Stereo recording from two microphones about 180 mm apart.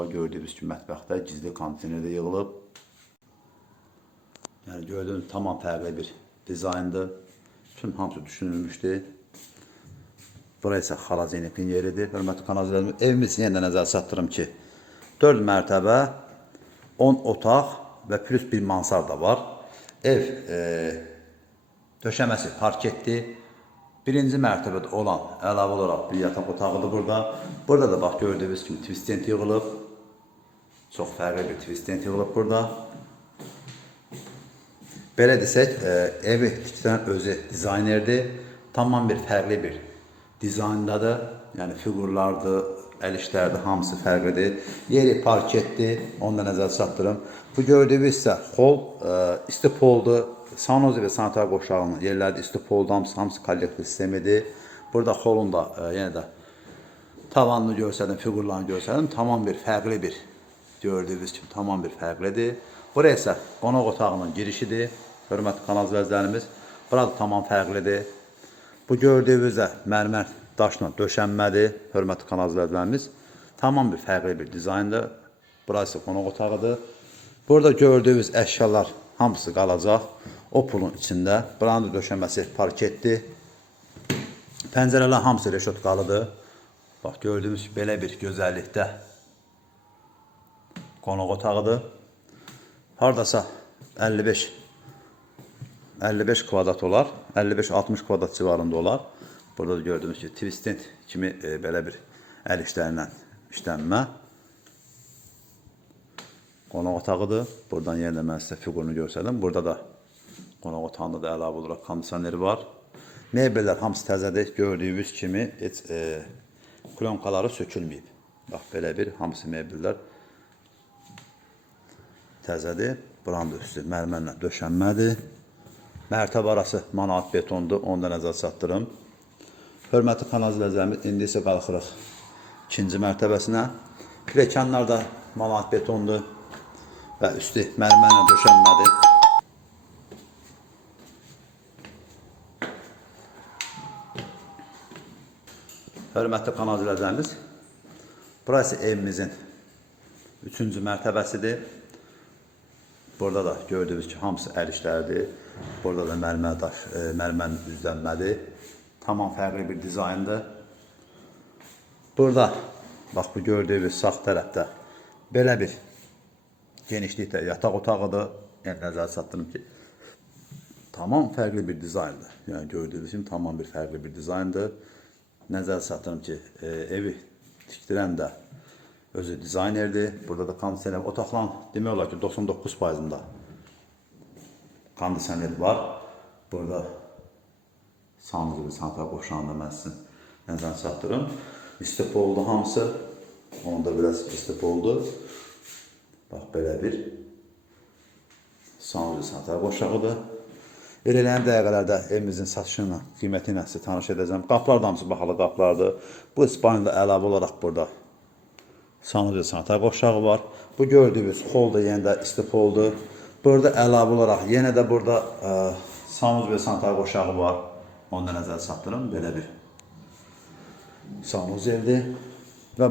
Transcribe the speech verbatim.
Gördüğünüz ki mətbəxdə gizli konteynerdə yığılıb. Yəni gördüğünüz tamam fərqli bir dizayndır. Bütün hamısı düşünülmüşdür. Burası isə xalacenikin yeridir. Hörmətli kanalcılarım, evimiz yenə nəzər çatdırım ki, dörd mərtəbə, on otaq və plus bir mansarda var. Ev e, döşəməsi parketdir. Birinci mərtəbədə olan əlavə olaraq bir yataq otağıdır burada. Burada da bax gördüyünüz kimi twistent yığılıb. Çox fərqli bir twistent yığılıb burada. Belə desək, e, evi tikdirən özü dizaynerdir. Tamam bir fərqli bir dizayndadır. Yəni figurlardır, əl işlərdir, hamısı fərqlidir. Yeri parketdir, onu da nəzər çatdırım. Bu gördüyünüz isə hol, e, isti poldur. Sanozi və sanitar qoşağının yerlərdə isti poldan hamısı kollektiv sistemidir. Burada holunda e, yenə də tavanını görsədim, figurlarını görsədim. Tamam bir fərqli bir, gördüyünüz kimi tamam bir fərqlidir. Buraya isə qonaq otağının girişidir. Hörmətli kanal izləyicilərimiz. Burada tamam fərqlidir. Bu gördüyünüz də mərmər daşla döşənmədir. Hörmətli kanal izləyicilərimiz. Tamam bir fərqli bir dizayndır. Burası qonaq otağıdır. Burada gördüyünüz əşyalar hamısı qalacaq. O pulun içində. Buranın da döşəməsi parketdir. Pəncərələr hamısı reşotqalıdır. Bax gördüyünüz belə bir gözəllikdə qonaq otağıdır. Haradasa əlli beş kvadrat olar. əlli beş altmış kvadrat civarında olar. Burada da gördüyünüz ki, twistent kimi e, belə bir əl işlərindən işlənmə qonaq otağıdır. Buradan yenə də mən sizə figurunu görsədim. Burada da qonaq otağında da əlavə olaraq kondisioneri var. Mebellər hamısı təzədir. Gördüyünüz kimi heç e, klonkaları sökülməyib. Bax belə bir hamısı mebellər təzədir. Buranın da üstü mərmərlə döşənmədir. Mərtəbə arası manat betondur. Onu da nəzər çatdırım. Hörmətli kanal izləyicilərimiz, indi isə qalxırıq ikinci mərtəbəsinə. Pilləkənlər də manat betondur və üstü mərmərlə döşənmədir. Hörmətli kanal izləyicilərimiz, burası evimizin üçüncü mərtəbəsidir. Burada da gördüyünüz ki, hamısı əl işləridir. Burada da mərmər daş, e, mərmər düzlənmədir. Tamam fərqli bir dizayndır. Burada, bax bu gördüyünüz sağ tərəfdə belə bir genişlikdə yataq otağıdır. Yəni nəzər çatdırım ki, tamam fərqli bir dizayndır. Yəni gördüyünüz kimi tamam bir fərqli bir dizayndır. Nəzər çatdırım ki, e, evi tikdirən də özü dizaynerdir. Burada da kondisioner otaqlan demək olar ki, doxsan doqquz faizində kondisioner var. Burada sanuzlu bir sanitar qoşağında mən sizin nəzər çatdırım. İstip oldu hamısı. Onu da biraz istip oldu. Bax belə bir sanuzlu sanitar qoşağıdır. Elələn dəqiqələrdə evimizin satışıyla, qiyməti ilə sizə tanış edəcəm. Qaplar da hamısı baxalı qaplardır. Bu İspanyada əlavə olaraq burada sanuzlu sanitar qoşağı var. Bu gördüyünüz hol da yenə də istip oldu. Burada əlavə olaraq yenə də burada e, sanuzlu sanitar qoşağı var. Onu da nəzər çatdırım. Belə bir sanuz evdir.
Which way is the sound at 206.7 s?
25° left (ahead or behind).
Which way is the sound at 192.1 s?
20° left (ahead or behind).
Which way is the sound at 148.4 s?
20° left (ahead or behind).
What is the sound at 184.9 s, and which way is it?
A man's voice, 15° left (ahead or behind).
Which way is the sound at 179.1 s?
25° left (ahead or behind).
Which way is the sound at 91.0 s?
10° left (ahead or behind).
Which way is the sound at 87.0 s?
5° left (ahead or behind).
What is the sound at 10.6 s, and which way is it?
A man's voice, 15° left (ahead or behind).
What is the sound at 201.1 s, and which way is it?
Speech, 15° left (ahead or behind).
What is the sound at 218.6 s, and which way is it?
Speech, 5° left (ahead or behind).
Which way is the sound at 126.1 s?
10° left (ahead or behind).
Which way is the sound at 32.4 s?
20° left (ahead or behind).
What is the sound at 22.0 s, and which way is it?
A man's voice, 5° left (ahead or behind).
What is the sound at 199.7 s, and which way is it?
Speech, 25° left (ahead or behind).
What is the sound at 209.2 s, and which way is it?
A man's voice, 35° left (ahead or behind).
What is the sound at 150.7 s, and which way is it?
Speech, 10° left (ahead or behind).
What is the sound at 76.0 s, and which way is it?
A man's voice, 30° left (ahead or behind).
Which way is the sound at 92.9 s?
25° left (ahead or behind).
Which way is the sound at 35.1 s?
15° left (ahead or behind).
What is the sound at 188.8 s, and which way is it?
A man's voice, 5° left (ahead or behind).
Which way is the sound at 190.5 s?
5° left (ahead or behind).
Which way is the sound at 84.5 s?
25° left (ahead or behind).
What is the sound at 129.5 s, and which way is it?
A man's voice, 35° left (ahead or behind).